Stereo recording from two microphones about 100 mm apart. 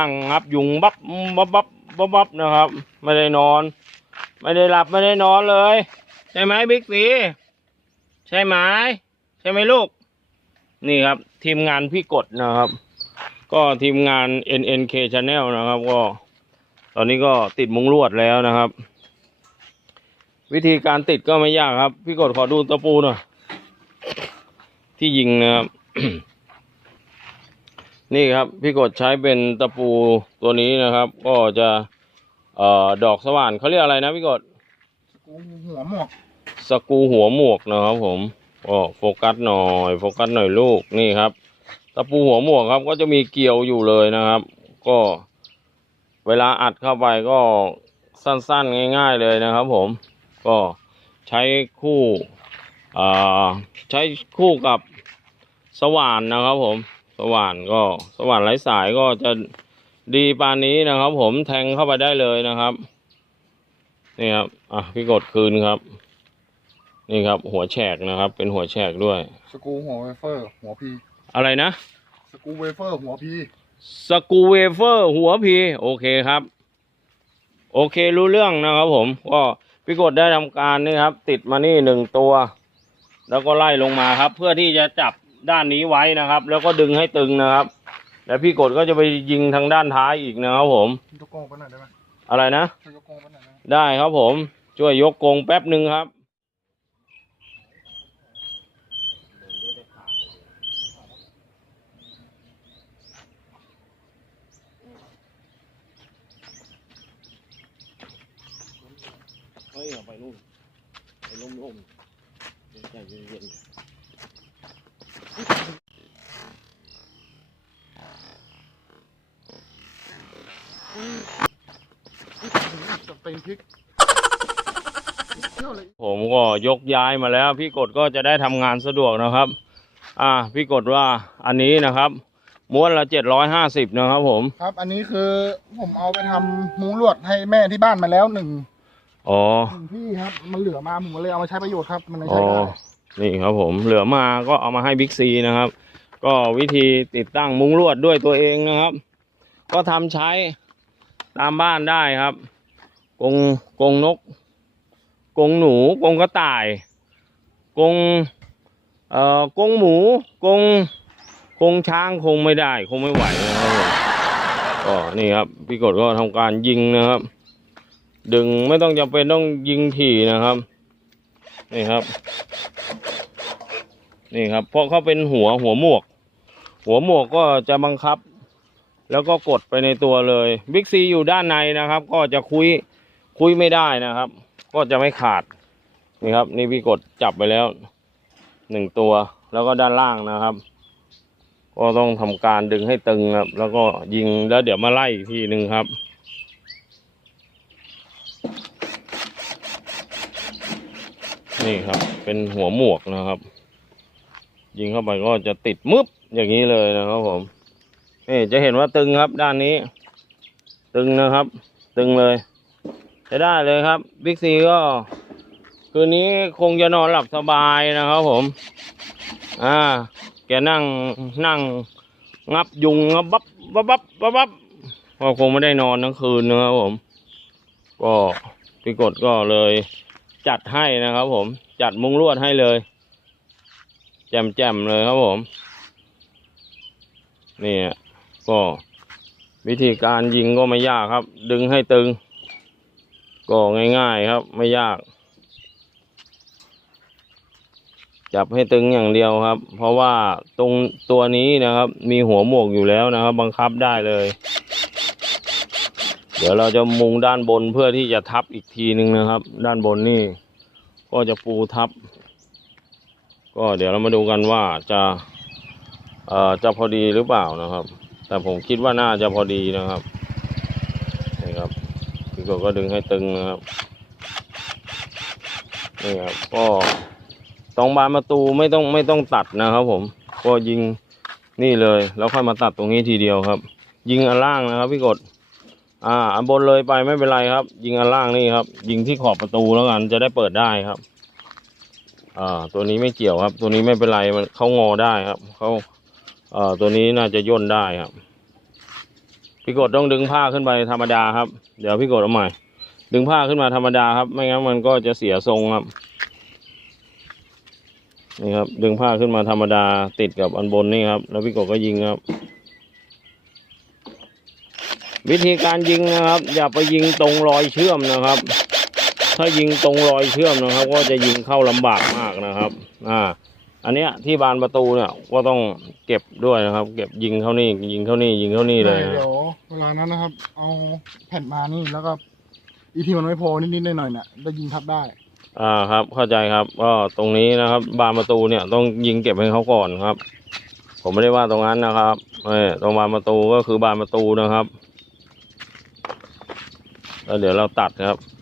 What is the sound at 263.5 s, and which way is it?
Speech, 20° left (ahead or behind).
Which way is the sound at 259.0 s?
40° left (ahead or behind).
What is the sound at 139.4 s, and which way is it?
Speech, 20° left (ahead or behind).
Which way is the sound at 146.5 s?
10° right (ahead or behind).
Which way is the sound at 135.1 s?
15° right (ahead or behind).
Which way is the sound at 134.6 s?
35° right (ahead or behind).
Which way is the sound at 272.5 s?
10° right (ahead or behind).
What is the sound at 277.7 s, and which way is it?
Speech, 10° right (ahead or behind).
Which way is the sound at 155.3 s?
20° right (ahead or behind).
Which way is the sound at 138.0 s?
15° left (ahead or behind).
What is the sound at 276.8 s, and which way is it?
Speech, 5° left (ahead or behind).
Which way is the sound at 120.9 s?
5° left (ahead or behind).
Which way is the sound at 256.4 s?
5° right (ahead or behind).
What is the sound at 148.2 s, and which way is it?
Speech, 30° right (ahead or behind).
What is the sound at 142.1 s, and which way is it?
Speech, 35° right (ahead or behind).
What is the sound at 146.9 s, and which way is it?
Speech, 25° right (ahead or behind).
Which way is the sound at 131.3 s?
30° left (ahead or behind).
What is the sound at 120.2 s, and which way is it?
Music, 5° right (ahead or behind).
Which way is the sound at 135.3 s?
Centre (ahead or behind).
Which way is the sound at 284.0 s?
5° left (ahead or behind).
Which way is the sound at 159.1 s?
35° right (ahead or behind).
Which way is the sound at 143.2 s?
Centre (ahead or behind).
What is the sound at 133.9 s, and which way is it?
Speech, 25° left (ahead or behind).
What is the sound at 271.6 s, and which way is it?
Vehicle, 90° right.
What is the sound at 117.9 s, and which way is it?
Music, 35° left (ahead or behind).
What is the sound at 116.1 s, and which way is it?
Music, 30° left (ahead or behind).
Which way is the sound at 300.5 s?
25° right (ahead or behind).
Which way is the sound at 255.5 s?
60° right (ahead or behind).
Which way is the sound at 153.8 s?
45° right (ahead or behind).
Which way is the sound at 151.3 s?
25° right (ahead or behind).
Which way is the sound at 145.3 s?
5° right (ahead or behind).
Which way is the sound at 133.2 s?
Centre (ahead or behind).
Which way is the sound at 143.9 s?
20° right (ahead or behind).